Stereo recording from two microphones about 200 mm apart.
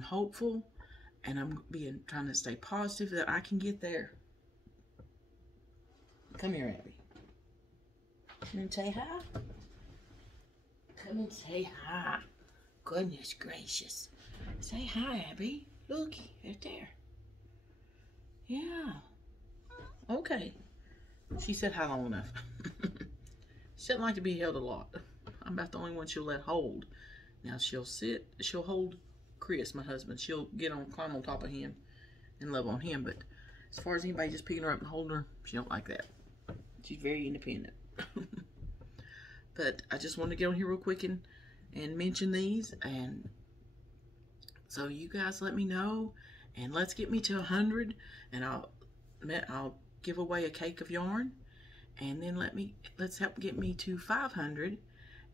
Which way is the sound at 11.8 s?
10° left (ahead or behind).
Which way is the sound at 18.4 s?
10° right (ahead or behind).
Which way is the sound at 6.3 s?
15° left (ahead or behind).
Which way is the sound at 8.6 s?
15° left (ahead or behind).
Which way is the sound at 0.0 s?
Centre (ahead or behind).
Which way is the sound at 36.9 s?
10° right (ahead or behind).